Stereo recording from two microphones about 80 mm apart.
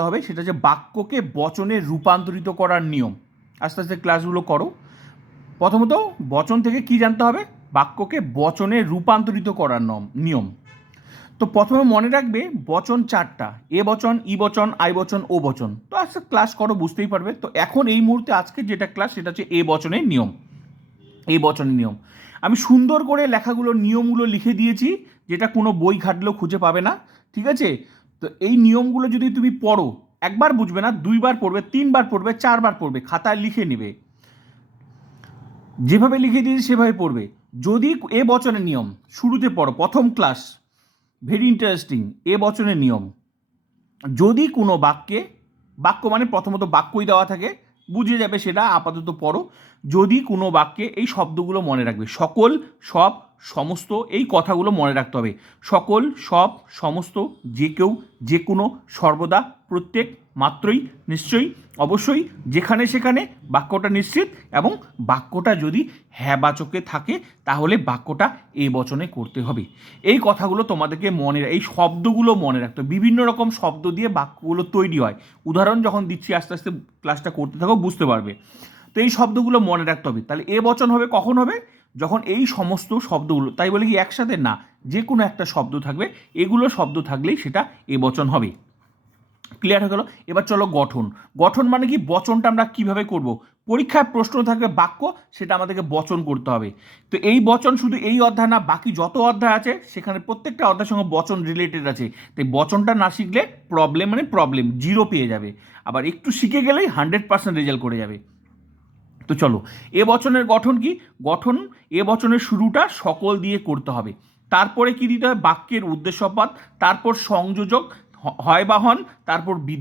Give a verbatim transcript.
হবে সেটা হচ্ছে বাক্যকে বচনে রূপান্তরিত করার নিয়ম। আস্তে আস্তে ক্লাসগুলো করো। প্রথমত বচন থেকে কি জানতে হবে? বাক্যকে বচনে রূপান্তরিত করার নিয়ম। তো প্রথমে মনে রাখবে বচন চারটা, এ বচন, ই বচন, আই বচন, ও বচন। তো আজকে ক্লাস করো, বুঝতেই পারবে। তো এখন এই মুহূর্তে আজকে যেটা ক্লাস সেটা হচ্ছে এ বচনের নিয়ম। এই বচনের নিয়ম আমি সুন্দর করে লেখাগুলো নিয়মগুলো লিখে দিয়েছি, যেটা কোনো বই ঘাটলেও খুঁজে পাবে না, ঠিক আছে? তো এই নিয়মগুলো যদি তুমি পড়ো, একবার বুঝবে না, দুইবার পড়বে, তিনবার পড়বে, চারবার পড়বে, খাতায় লিখে নেবে, যেভাবে লিখে দিয়েছি সেভাবে পড়বে। যদি এ বচনের নিয়ম শুরুতে পড়ো, প্রথম ক্লাস, ভেরি ইন্টারেস্টিং। এ বচনের নিয়ম, যদি কোনো বাক্যে, বাক্য মানে প্রথমত বাক্যই দেওয়া থাকে, বুঝে যাবে সেটা, আপাতত পড়ো। যদি কোনো বাক্যে, এই শব্দগুলো মনে রাখবে, সকল, সব, সমস্ত, এই কথাগুলো মনে রাখতে হবে। সকল, সব, সমস্ত, যে কেউ, যে কোনো, সর্বদা, প্রত্যেক, মাত্রই, নিশ্চয়ই, অবশ্যই, যেখানে সেখানে, বাক্যটা নিশ্চিত, এবং বাক্যটা যদি হ্যাবাচকে থাকে তাহলে বাক্যটা এ বচনে করতে হবে। এই কথাগুলো তোমাদেরকে মনে, এই শব্দগুলো মনে রাখতে হবে। বিভিন্ন রকম শব্দ দিয়ে বাক্যগুলো তৈরি হয়। উদাহরণ যখন দিচ্ছি আস্তে আস্তে ক্লাসটা করতে থাকো, বুঝতে পারবে। তো এই শব্দগুলো মনে রাখতে হবে। তাহলে এ বচন হবে কখন হবে? যখন এই সমস্ত শব্দগুলো, তাই বলে কি একসাথে না, যে কোনো একটা শব্দ থাকবে, এগুলো শব্দ থাকলেই সেটা এ বচন হবে। ক্লিয়ার হয়ে গেল? এবার চলো গঠন। গঠন মানে কি? বচনটা আমরা কিভাবে করব? পরীক্ষায় প্রশ্ন থাকবে বাক্য, সেটা আমাদেরকে বচন করতে হবে। তো এই বচন শুধু এই অধ্যায় না, বাকি যত অধ্যায় আছে সেখানে প্রত্যেকটা অধ্যায়ের সঙ্গে বচন রিলেটেড আছে। তাই বচনটা না শিখলে প্রবলেম মানে প্রবলেম, জিরো পেয়ে যাবে। আবার একটু শিখে গেলেই হান্ড্রেড পার্সেন্ট রেজাল্ট করে যাবে। তো চলো, এ বচনের গঠন কি? গঠন, এ বচনের শুরুটা সকল দিয়ে করতে হবে। তারপরে কি দিতে হবে? বাক্যের উদ্দেশ্যপদ, তারপর সংযোজক, হয় বা হন, তারপর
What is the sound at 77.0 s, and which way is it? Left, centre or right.
Speech, right.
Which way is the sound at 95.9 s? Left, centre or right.
Right.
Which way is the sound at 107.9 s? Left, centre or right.
Right.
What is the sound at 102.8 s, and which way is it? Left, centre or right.
Speech, right.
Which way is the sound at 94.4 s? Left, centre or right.
Right.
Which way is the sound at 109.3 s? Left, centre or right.
Right.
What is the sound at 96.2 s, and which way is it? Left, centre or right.
Speech, centre.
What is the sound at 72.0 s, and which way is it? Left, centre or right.
Speech, centre.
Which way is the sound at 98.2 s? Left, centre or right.
Right.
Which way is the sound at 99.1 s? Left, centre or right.
Right.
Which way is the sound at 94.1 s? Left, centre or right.
Right.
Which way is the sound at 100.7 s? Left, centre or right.
Right.